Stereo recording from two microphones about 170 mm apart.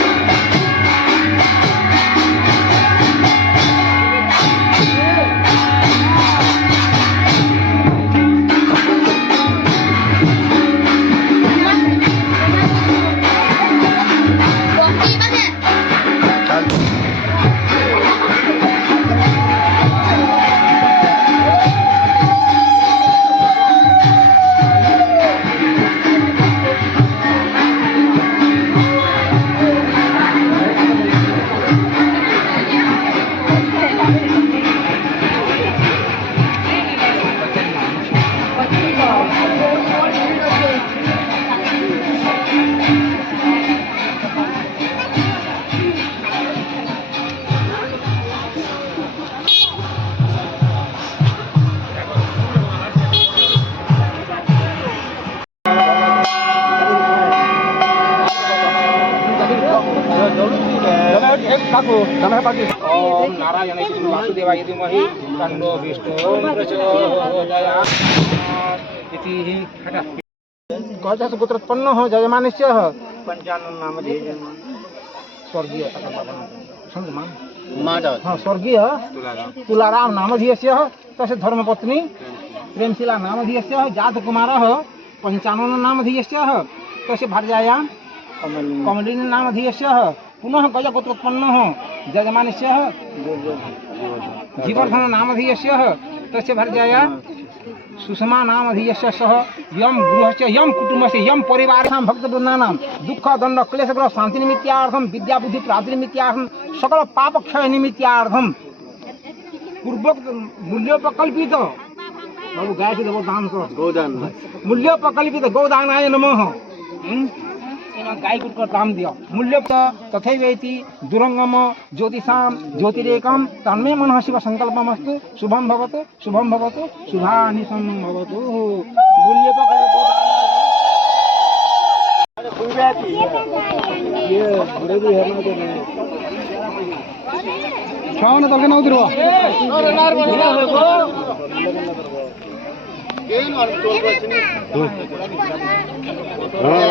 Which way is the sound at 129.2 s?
15° right (ahead or behind).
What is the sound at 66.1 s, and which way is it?
Speech, 30° right (ahead or behind).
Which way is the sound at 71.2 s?
5° right (ahead or behind).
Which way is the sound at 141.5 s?
45° left (ahead or behind).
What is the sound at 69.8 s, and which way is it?
Speech, 75° right (ahead or behind).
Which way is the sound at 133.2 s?
25° left (ahead or behind).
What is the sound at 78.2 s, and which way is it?
A man's voice, 20° right (ahead or behind).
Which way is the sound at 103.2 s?
10° right (ahead or behind).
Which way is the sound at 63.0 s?
30° right (ahead or behind).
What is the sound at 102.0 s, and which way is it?
Speech, 20° right (ahead or behind).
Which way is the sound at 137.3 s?
25° left (ahead or behind).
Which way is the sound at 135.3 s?
40° left (ahead or behind).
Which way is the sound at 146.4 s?
40° left (ahead or behind).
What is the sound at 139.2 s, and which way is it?
A man's voice, 30° left (ahead or behind).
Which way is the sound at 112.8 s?
20° right (ahead or behind).